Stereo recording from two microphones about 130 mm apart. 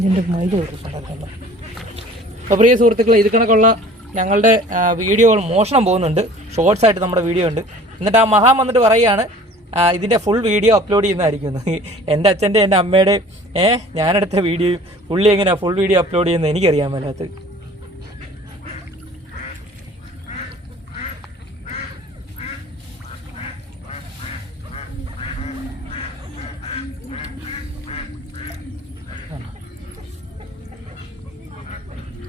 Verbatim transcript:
ഇതിൻ്റെ മൈദ കൊടുക്കുന്നുണ്ടല്ലോ. അപ്പോൾ പ്രിയ സുഹൃത്തുക്കളെ, ഇത് കണക്കുള്ള ഞങ്ങളുടെ വീഡിയോകൾ മോഷണം പോകുന്നുണ്ട്. ഷോർട്സ് ആയിട്ട് നമ്മുടെ വീഡിയോ ഉണ്ട്. എന്നിട്ട് ആ മഹാൻ വന്നിട്ട് പറയുകയാണ് ഇതിൻ്റെ ഫുൾ വീഡിയോ അപ്ലോഡ് ചെയ്യുന്നതായിരിക്കും. എൻ്റെ അച്ഛൻ്റെ എൻ്റെ അമ്മയുടെ ഏഹ് ഞാനെടുത്ത വീഡിയോയും പുള്ളി എങ്ങനെയാണ് ഫുൾ വീഡിയോ അപ്ലോഡ് ചെയ്യുന്നത് എനിക്കറിയാൻ മേലാത്തത്.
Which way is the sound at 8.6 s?
50° right (ahead or behind).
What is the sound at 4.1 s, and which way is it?
Speech, 65° right (ahead or behind).